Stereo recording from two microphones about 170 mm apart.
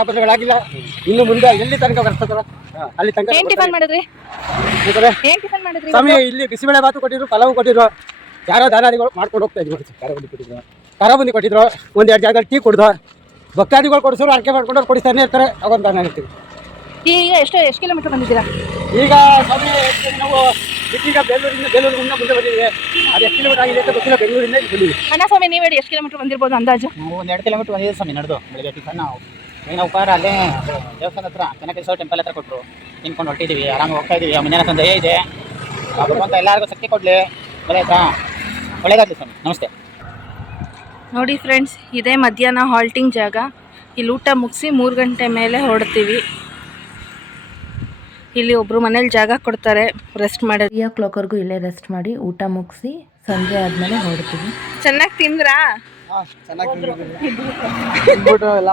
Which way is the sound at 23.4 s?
25° right (ahead or behind).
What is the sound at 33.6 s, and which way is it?
Speech, 25° right (ahead or behind).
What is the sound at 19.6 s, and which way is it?
Vehicle, 35° right (ahead or behind).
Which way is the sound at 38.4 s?
55° right (ahead or behind).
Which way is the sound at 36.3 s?
45° right (ahead or behind).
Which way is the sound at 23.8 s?
40° right (ahead or behind).